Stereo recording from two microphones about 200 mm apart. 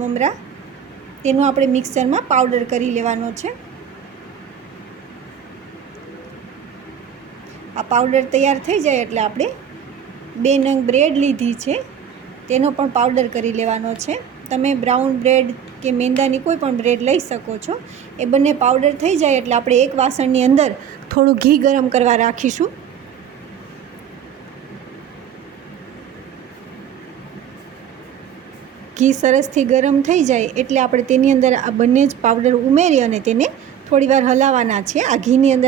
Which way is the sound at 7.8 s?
35° right (ahead or behind).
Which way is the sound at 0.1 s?
35° right (ahead or behind).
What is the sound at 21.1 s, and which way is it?
A woman's voice, 50° right (ahead or behind).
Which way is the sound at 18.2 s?
35° right (ahead or behind).